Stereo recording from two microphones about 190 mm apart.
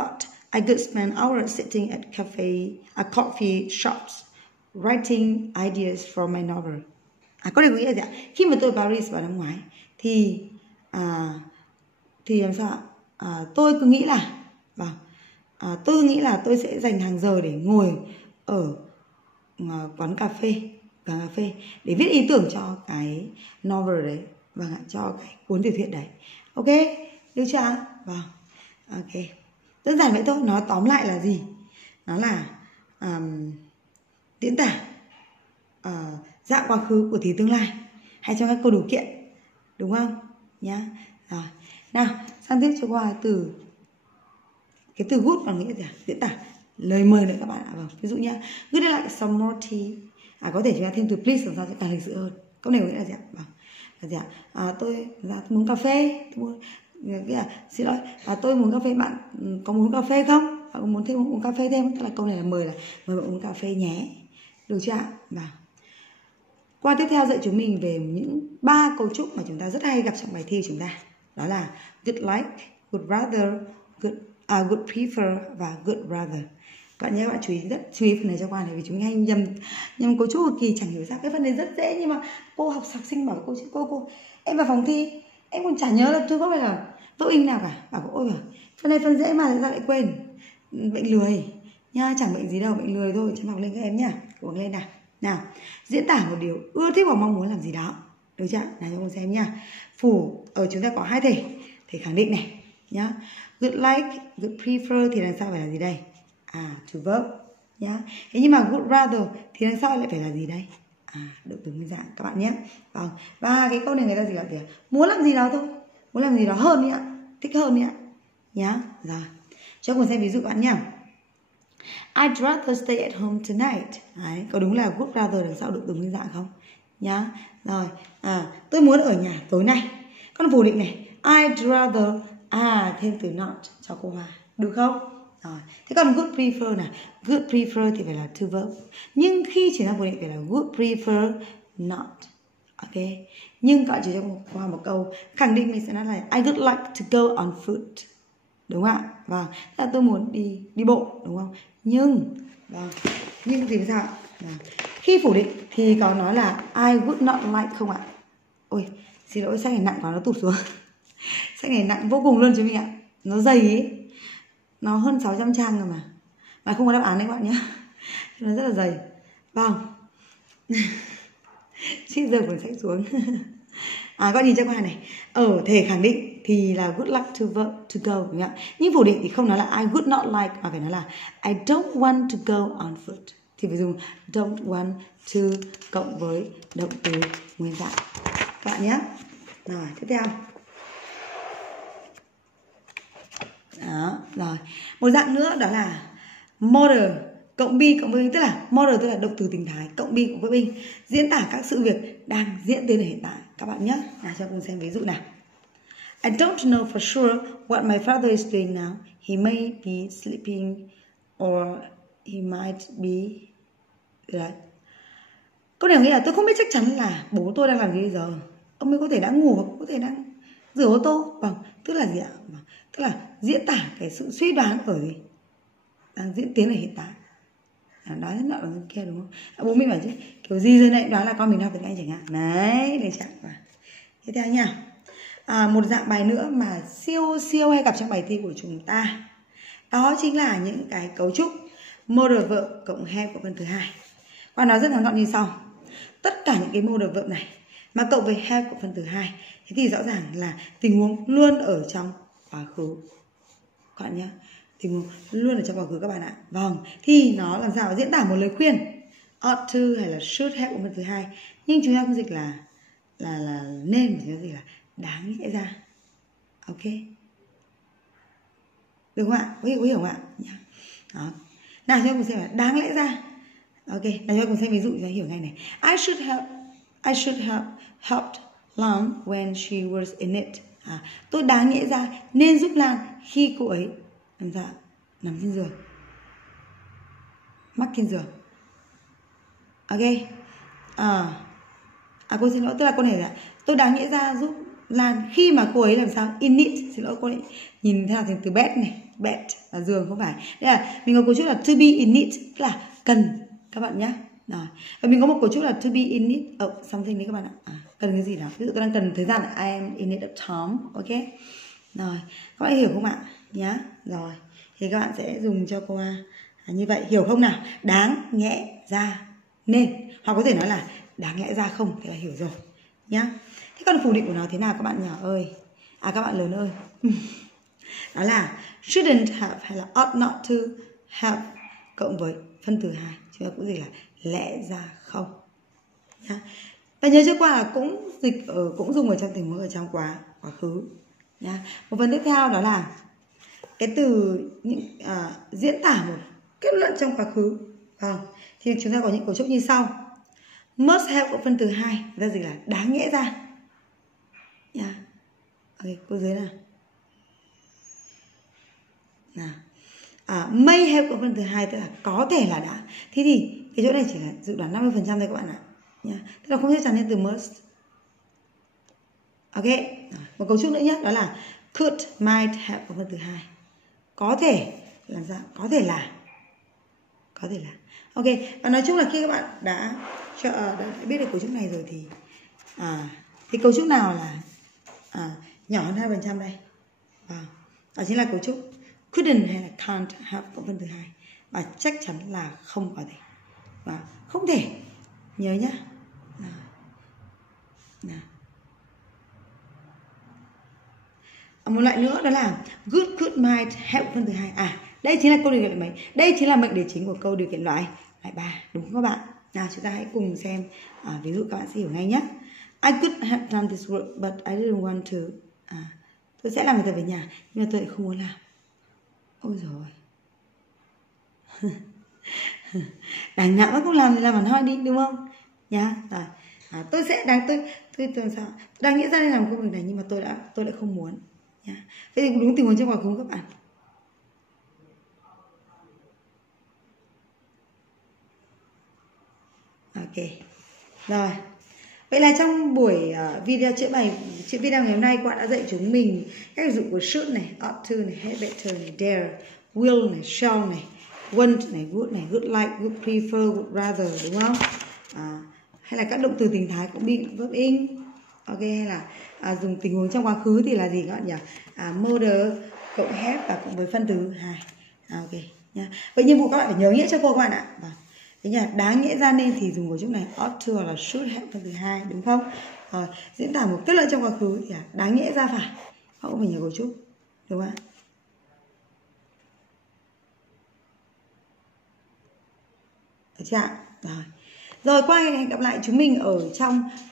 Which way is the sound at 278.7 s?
35° right (ahead or behind).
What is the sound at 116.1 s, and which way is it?
A woman's voice, 25° right (ahead or behind).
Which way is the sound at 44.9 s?
40° right (ahead or behind).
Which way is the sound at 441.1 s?
45° right (ahead or behind).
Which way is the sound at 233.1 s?
40° right (ahead or behind).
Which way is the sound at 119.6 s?
30° right (ahead or behind).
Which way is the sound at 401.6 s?
40° right (ahead or behind).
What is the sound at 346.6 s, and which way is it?
A woman's voice, 50° right (ahead or behind).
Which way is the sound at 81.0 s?
40° right (ahead or behind).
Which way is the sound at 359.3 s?
40° right (ahead or behind).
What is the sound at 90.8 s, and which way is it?
A woman's voice, 40° right (ahead or behind).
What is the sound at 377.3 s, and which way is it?
A woman's voice, 35° right (ahead or behind).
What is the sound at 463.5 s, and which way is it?
Speech, 40° right (ahead or behind).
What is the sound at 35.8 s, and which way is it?
A woman's voice, 35° right (ahead or behind).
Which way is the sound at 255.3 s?
35° right (ahead or behind).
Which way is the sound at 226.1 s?
35° right (ahead or behind).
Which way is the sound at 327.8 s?
35° right (ahead or behind).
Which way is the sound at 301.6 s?
35° right (ahead or behind).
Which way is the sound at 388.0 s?
40° right (ahead or behind).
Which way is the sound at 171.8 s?
30° right (ahead or behind).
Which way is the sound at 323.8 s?
35° right (ahead or behind).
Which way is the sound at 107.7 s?
25° right (ahead or behind).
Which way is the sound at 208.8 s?
35° right (ahead or behind).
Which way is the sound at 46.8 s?
40° right (ahead or behind).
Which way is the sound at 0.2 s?
45° right (ahead or behind).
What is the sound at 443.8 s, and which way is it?
A woman's voice, 50° right (ahead or behind).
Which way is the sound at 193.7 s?
30° right (ahead or behind).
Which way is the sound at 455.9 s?
45° right (ahead or behind).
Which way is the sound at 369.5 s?
40° right (ahead or behind).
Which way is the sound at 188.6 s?
40° right (ahead or behind).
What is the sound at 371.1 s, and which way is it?
A woman's voice, 35° right (ahead or behind).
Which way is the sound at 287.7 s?
30° right (ahead or behind).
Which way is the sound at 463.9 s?
30° right (ahead or behind).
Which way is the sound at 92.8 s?
25° right (ahead or behind).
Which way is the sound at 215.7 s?
30° right (ahead or behind).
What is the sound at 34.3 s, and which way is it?
A woman's voice, 40° right (ahead or behind).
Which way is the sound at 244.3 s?
30° right (ahead or behind).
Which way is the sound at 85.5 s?
25° right (ahead or behind).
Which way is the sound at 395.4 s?
35° right (ahead or behind).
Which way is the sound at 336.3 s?
40° right (ahead or behind).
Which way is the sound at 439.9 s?
40° right (ahead or behind).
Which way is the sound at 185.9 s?
25° right (ahead or behind).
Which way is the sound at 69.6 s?
40° right (ahead or behind).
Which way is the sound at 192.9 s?
45° left (ahead or behind).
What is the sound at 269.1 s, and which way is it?
A woman's voice, 35° right (ahead or behind).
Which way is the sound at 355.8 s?
40° right (ahead or behind).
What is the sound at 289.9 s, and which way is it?
A woman's voice, 30° right (ahead or behind).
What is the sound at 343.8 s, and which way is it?
A woman's voice, 40° right (ahead or behind).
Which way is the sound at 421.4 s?
25° right (ahead or behind).